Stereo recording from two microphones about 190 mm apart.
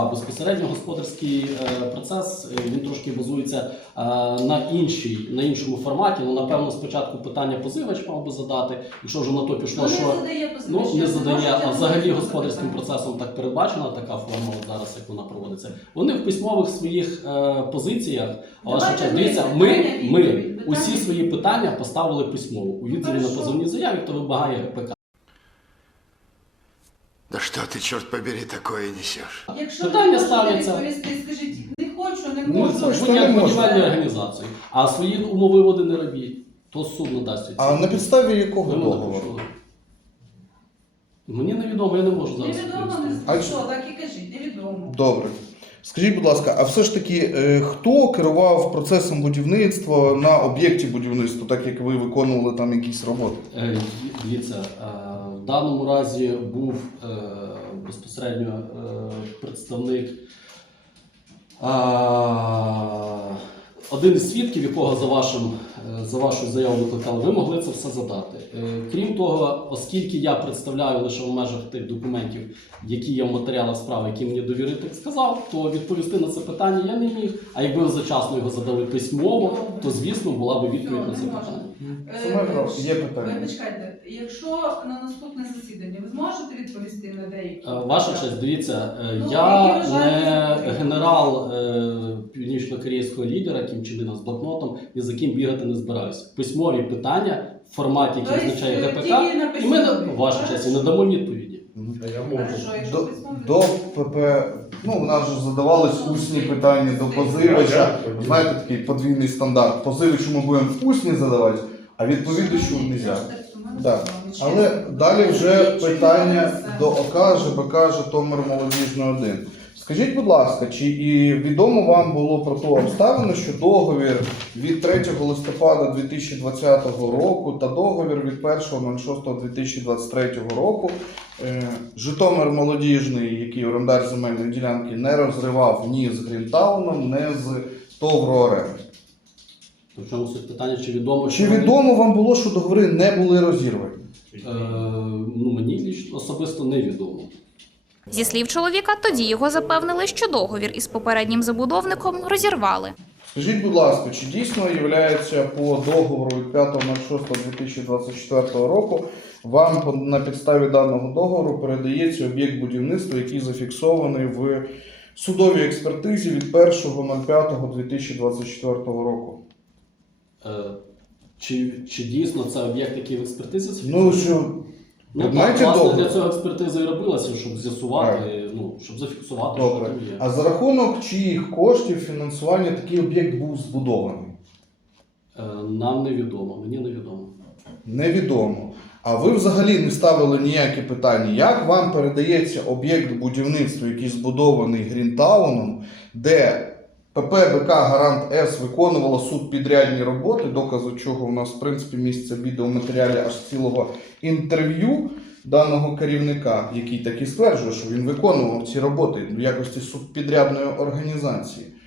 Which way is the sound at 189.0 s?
35° left (ahead or behind).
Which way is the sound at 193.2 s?
40° left (ahead or behind).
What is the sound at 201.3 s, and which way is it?
A man's voice, 35° left (ahead or behind).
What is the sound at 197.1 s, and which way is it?
A man's voice, 30° left (ahead or behind).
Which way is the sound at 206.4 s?
35° left (ahead or behind).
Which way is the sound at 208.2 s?
25° left (ahead or behind).